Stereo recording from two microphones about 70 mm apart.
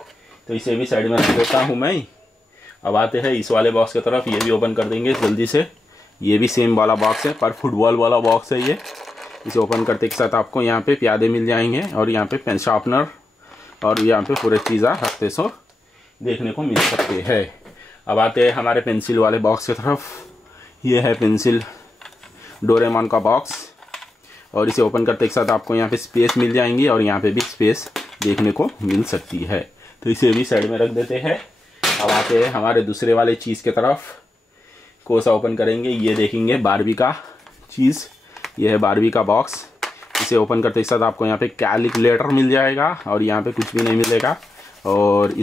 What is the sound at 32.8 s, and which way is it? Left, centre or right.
Speech, left.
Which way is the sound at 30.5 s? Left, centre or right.
Centre.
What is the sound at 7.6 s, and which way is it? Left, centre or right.
Speech, left.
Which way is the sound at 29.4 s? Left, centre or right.
Left.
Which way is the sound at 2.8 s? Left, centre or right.
Left.